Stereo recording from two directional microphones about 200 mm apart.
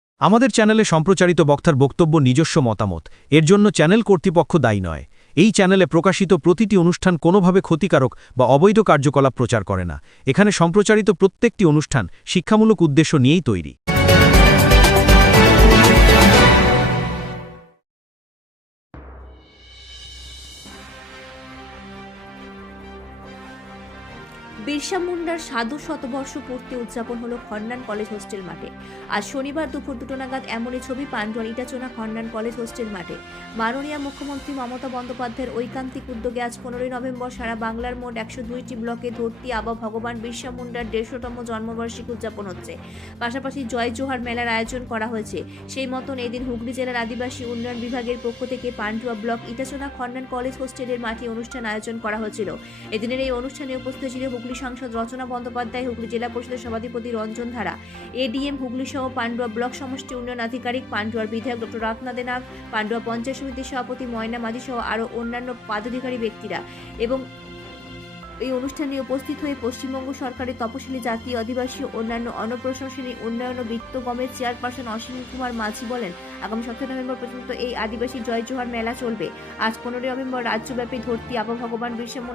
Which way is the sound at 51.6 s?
Centre (ahead or behind).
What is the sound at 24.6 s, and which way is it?
Speech, centre (ahead or behind).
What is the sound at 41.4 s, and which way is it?
A woman's voice, centre (ahead or behind).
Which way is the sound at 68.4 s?
10° left (ahead or behind).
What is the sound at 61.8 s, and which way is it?
A woman's voice, 5° left (ahead or behind).